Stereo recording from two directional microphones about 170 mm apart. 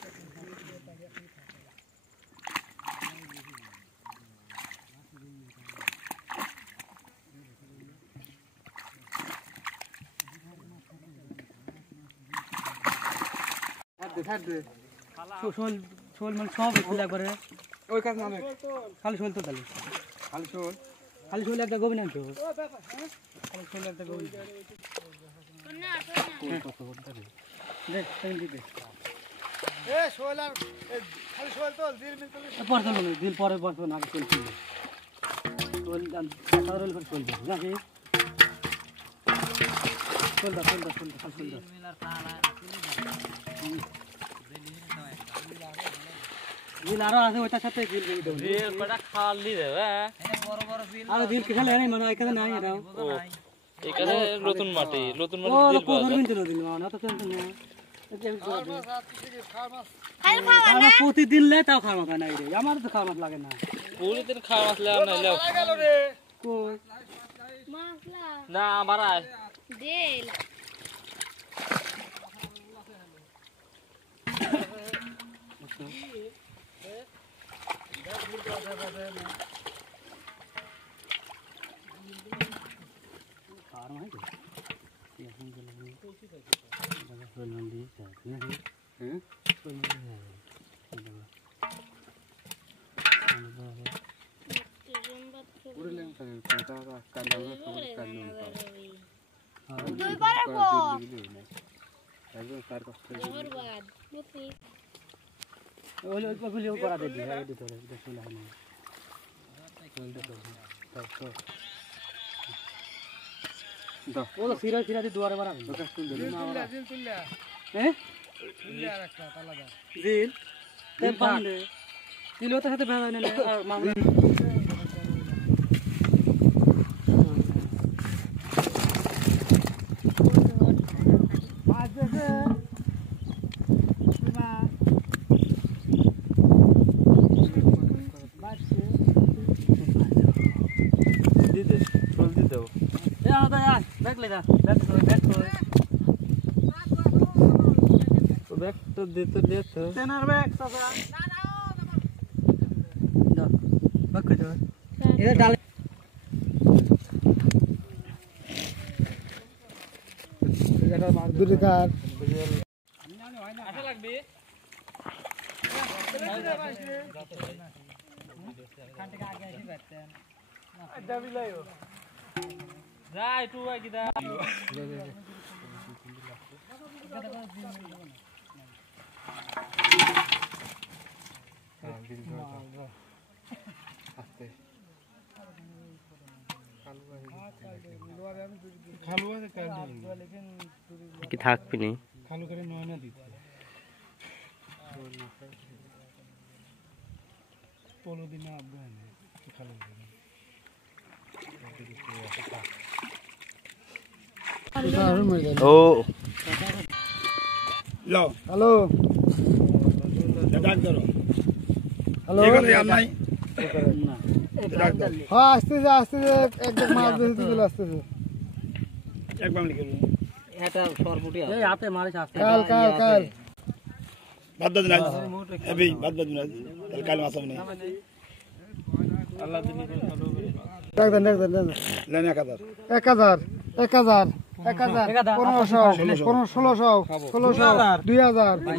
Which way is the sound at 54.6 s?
40° right (ahead or behind).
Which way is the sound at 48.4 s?
40° right (ahead or behind).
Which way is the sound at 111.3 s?
30° right (ahead or behind).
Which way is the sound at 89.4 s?
40° right (ahead or behind).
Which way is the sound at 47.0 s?
45° right (ahead or behind).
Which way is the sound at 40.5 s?
40° right (ahead or behind).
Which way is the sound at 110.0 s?
25° right (ahead or behind).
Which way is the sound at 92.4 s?
45° right (ahead or behind).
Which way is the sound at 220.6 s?
45° right (ahead or behind).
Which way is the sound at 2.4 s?
5° right (ahead or behind).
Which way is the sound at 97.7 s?
40° right (ahead or behind).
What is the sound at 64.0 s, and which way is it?
Speech, 35° right (ahead or behind).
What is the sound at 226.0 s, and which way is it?
A man's voice, 55° right (ahead or behind).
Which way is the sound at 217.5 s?
30° left (ahead or behind).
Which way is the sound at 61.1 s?
65° right (ahead or behind).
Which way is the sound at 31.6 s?
35° right (ahead or behind).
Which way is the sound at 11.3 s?
65° left (ahead or behind).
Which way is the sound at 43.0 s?
20° right (ahead or behind).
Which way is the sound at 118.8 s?
25° right (ahead or behind).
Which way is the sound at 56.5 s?
45° right (ahead or behind).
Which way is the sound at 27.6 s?
40° left (ahead or behind).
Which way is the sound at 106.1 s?
45° right (ahead or behind).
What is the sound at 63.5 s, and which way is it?
Speech, 60° right (ahead or behind).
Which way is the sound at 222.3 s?
30° left (ahead or behind).